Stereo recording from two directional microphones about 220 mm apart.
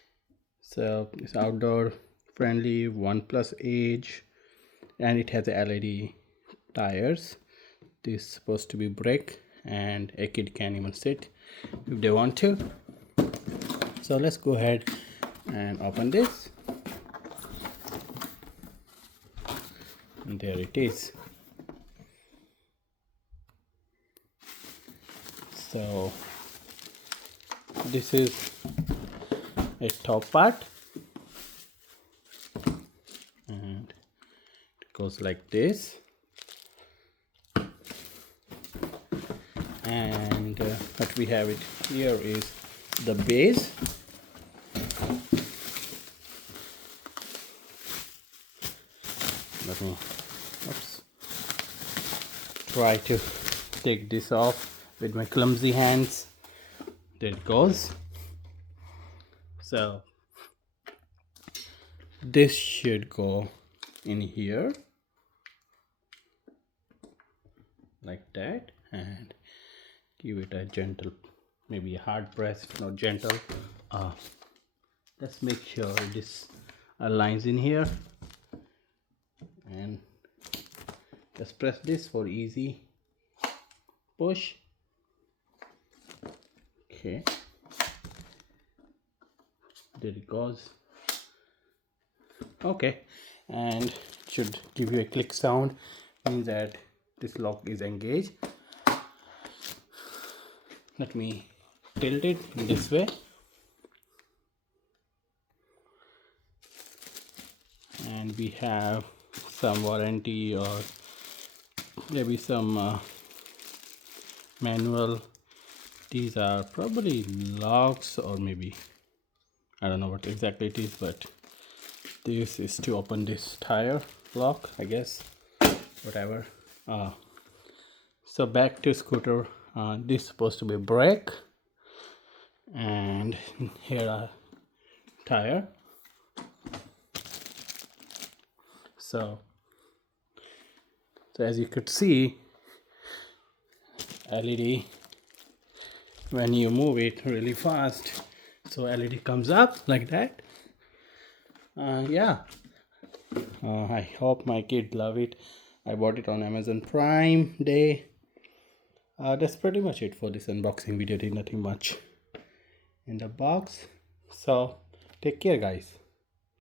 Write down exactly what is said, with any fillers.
So it's outdoor friendly, one plus age, and it has L E D tires. This is supposed to be brake, and a kid can even sit if they want to. So let's go ahead and open this. And there it is. So this is a top part, and it goes like this. And uh, what we have it here is the base. Let me oops, try to take this off with my clumsy hands. There it goes. So this should go in here like that, and give it a gentle, maybe a hard press, not gentle. Uh, let's make sure this aligns in here, and just press this for easy push. Okay, there it goes. Okay, and it should give you a click sound, means that this lock is engaged. Let me tilt it this way, and we have some warranty or maybe some uh, manual. These are probably locks, or maybe I don't know what exactly it is, but this is to open this tire lock, I guess, whatever. Uh, so back to scooter. Uh, this is supposed to be brake, and here are tire. So, so as you could see, L E D, when you move it really fast, so L E D comes up like that. Uh, yeah, uh, I hope my kids love it. I bought it on Amazon Prime Day. Uh, that's pretty much it for this unboxing video. There's nothing much in the box. So take care, guys.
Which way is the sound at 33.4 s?
55° left (ahead or behind).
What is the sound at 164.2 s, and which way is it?
Speech, 25° left (ahead or behind).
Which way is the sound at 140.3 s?
35° left (ahead or behind).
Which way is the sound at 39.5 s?
55° left (ahead or behind).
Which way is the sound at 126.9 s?
30° left (ahead or behind).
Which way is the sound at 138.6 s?
20° left (ahead or behind).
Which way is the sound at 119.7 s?
40° left (ahead or behind).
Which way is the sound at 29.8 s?
30° left (ahead or behind).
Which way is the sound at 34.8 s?
50° left (ahead or behind).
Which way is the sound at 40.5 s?
50° left (ahead or behind).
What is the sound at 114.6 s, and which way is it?
Speech, 30° left (ahead or behind).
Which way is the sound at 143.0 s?
15° left (ahead or behind).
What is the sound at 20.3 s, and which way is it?
Speech, 35° left (ahead or behind).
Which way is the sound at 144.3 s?
25° left (ahead or behind).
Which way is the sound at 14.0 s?
40° left (ahead or behind).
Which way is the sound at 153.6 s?
35° left (ahead or behind).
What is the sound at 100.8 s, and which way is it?
Speech, 40° left (ahead or behind).